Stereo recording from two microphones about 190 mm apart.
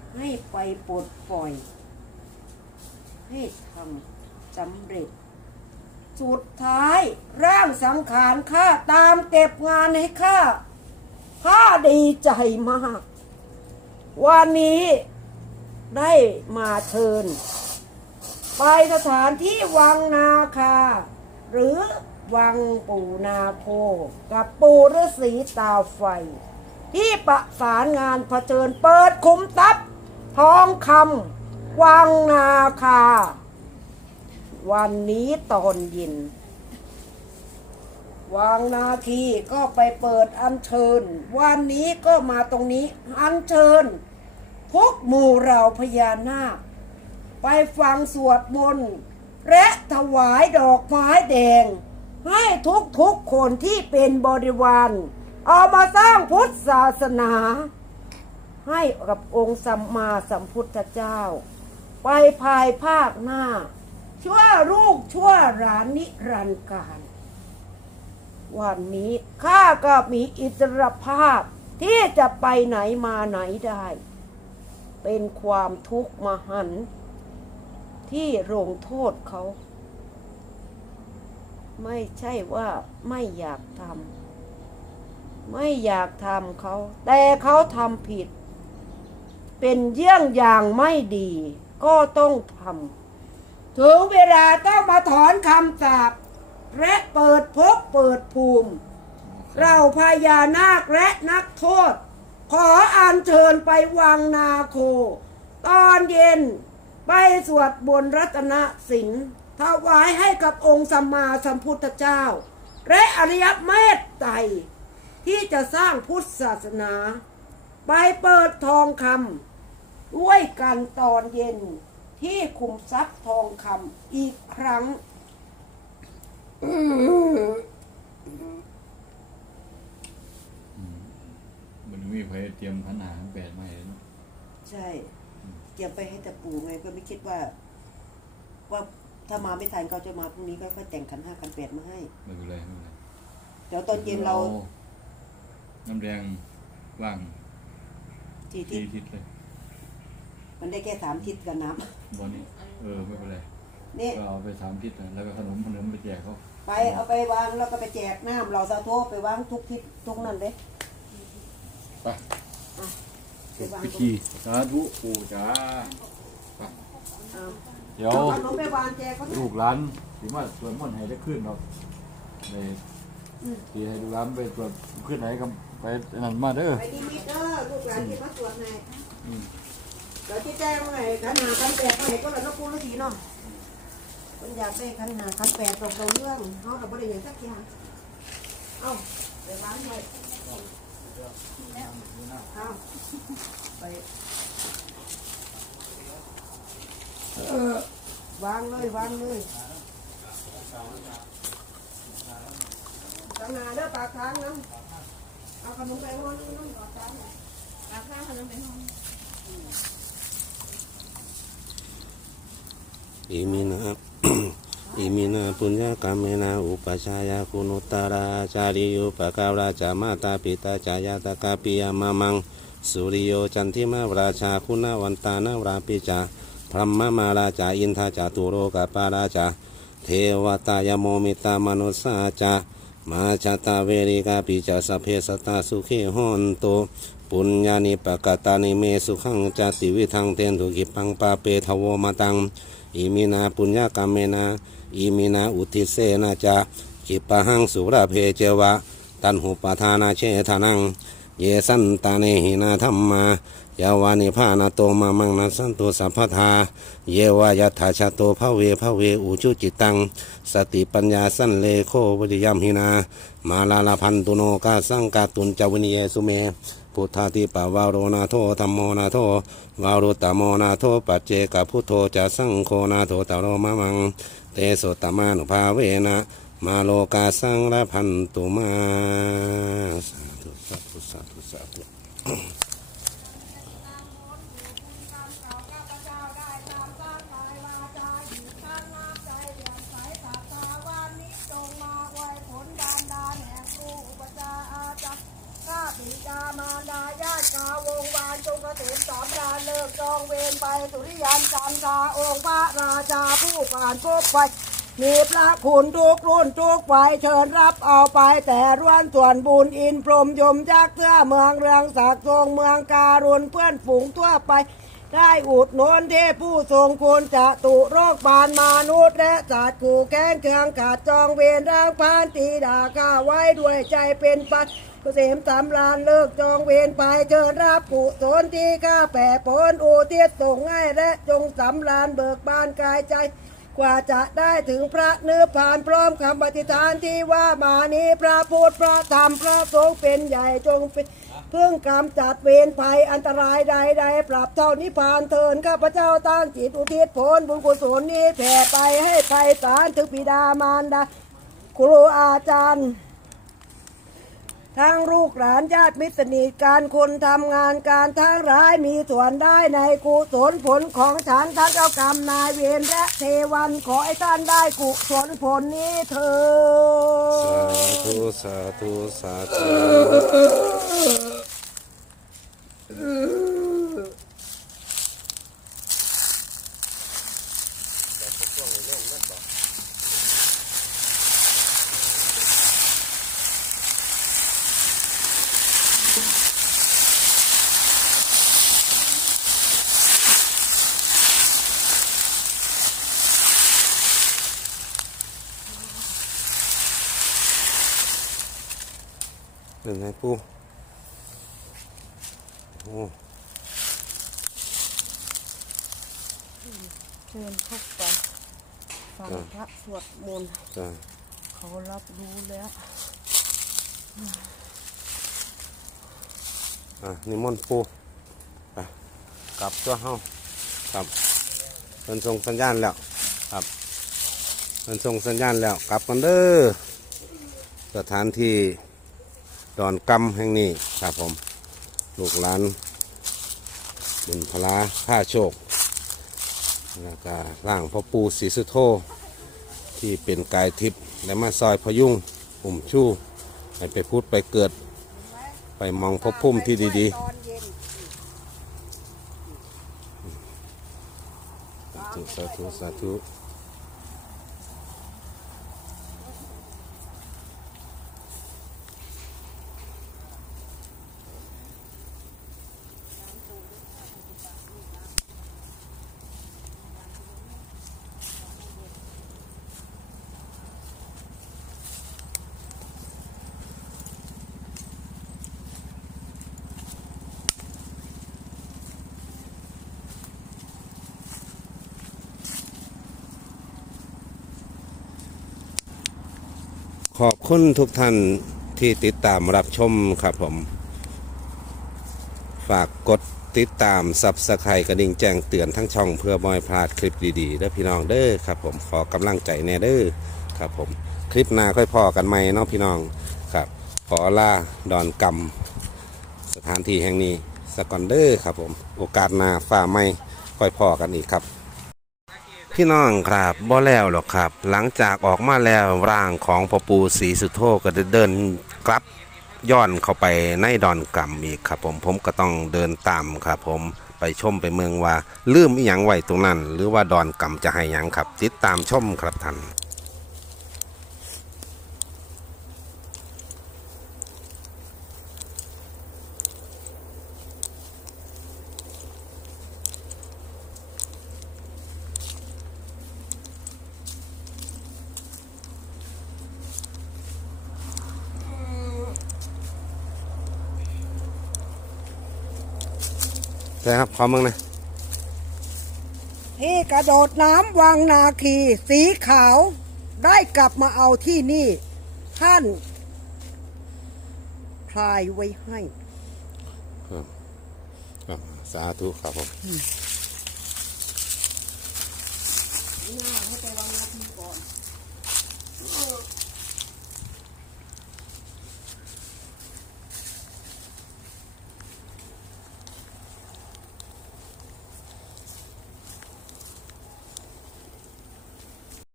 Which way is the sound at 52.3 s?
30° left (ahead or behind).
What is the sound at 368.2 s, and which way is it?
Speech, centre (ahead or behind).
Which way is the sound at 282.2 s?
25° left (ahead or behind).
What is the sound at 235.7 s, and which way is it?
A man's voice, 30° left (ahead or behind).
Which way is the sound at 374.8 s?
30° left (ahead or behind).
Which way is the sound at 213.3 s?
30° left (ahead or behind).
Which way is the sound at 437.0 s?
25° left (ahead or behind).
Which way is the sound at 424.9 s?
5° left (ahead or behind).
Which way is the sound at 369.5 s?
20° left (ahead or behind).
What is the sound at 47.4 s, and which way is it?
A woman's voice, 55° left (ahead or behind).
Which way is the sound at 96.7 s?
60° left (ahead or behind).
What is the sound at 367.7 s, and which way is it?
Speech, 35° left (ahead or behind).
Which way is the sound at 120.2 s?
55° left (ahead or behind).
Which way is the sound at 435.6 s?
10° left (ahead or behind).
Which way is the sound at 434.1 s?
15° left (ahead or behind).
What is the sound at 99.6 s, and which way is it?
A woman's voice, 60° left (ahead or behind).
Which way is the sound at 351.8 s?
30° right (ahead or behind).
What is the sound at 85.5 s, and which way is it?
A woman's voice, centre (ahead or behind).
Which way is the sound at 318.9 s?
40° right (ahead or behind).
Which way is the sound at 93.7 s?
30° left (ahead or behind).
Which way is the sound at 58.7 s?
10° left (ahead or behind).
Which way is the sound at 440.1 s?
30° left (ahead or behind).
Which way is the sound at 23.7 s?
65° right (ahead or behind).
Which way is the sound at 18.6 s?
25° right (ahead or behind).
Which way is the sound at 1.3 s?
50° left (ahead or behind).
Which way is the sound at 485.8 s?
Centre (ahead or behind).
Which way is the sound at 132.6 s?
45° right (ahead or behind).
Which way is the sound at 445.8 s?
20° left (ahead or behind).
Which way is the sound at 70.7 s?
5° left (ahead or behind).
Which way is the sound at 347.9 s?
35° right (ahead or behind).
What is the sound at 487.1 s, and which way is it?
Speech, 40° left (ahead or behind).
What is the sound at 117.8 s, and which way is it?
A woman's voice, 60° left (ahead or behind).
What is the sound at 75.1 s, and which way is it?
A woman's voice, centre (ahead or behind).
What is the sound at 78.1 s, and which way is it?
A woman's voice, centre (ahead or behind).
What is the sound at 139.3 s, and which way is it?
A woman's voice, 40° left (ahead or behind).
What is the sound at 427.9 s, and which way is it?
Speech, 20° left (ahead or behind).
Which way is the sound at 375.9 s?
15° left (ahead or behind).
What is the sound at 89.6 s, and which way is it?
A woman's voice, centre (ahead or behind).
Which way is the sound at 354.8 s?
55° right (ahead or behind).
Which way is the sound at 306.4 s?
30° right (ahead or behind).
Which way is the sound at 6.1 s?
55° left (ahead or behind).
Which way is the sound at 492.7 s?
35° left (ahead or behind).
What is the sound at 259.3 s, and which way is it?
Speech, 40° left (ahead or behind).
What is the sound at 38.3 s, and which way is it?
Speech, 30° left (ahead or behind).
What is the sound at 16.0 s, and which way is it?
Speech, 5° left (ahead or behind).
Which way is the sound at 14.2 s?
5° left (ahead or behind).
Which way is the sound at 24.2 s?
30° right (ahead or behind).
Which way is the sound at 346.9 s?
30° right (ahead or behind).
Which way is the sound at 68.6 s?
15° right (ahead or behind).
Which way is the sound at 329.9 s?
45° right (ahead or behind).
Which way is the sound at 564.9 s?
50° right (ahead or behind).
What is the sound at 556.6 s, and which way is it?
Speech, 45° right (ahead or behind).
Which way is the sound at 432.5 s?
30° left (ahead or behind).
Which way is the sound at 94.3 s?
45° left (ahead or behind).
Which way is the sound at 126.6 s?
50° left (ahead or behind).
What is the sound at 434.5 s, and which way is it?
Speech, 30° left (ahead or behind).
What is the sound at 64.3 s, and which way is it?
A woman's voice, 50° right (ahead or behind).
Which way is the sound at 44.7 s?
55° left (ahead or behind).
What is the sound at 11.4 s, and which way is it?
Speech, 30° left (ahead or behind).